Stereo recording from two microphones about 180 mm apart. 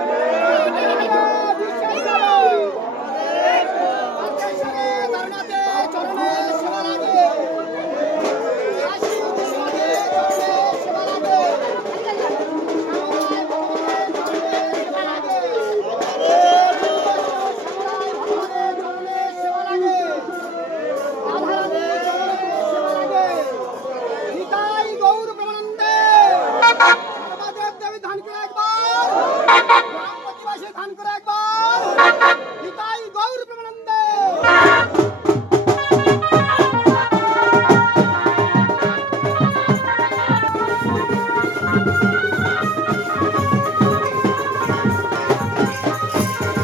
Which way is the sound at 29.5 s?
5° left (ahead or behind).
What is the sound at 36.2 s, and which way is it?
Music, 5° right (ahead or behind).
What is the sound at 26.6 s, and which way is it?
Vehicle, 20° left (ahead or behind).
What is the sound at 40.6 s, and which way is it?
Music, 15° left (ahead or behind).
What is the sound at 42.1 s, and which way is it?
Music, 5° left (ahead or behind).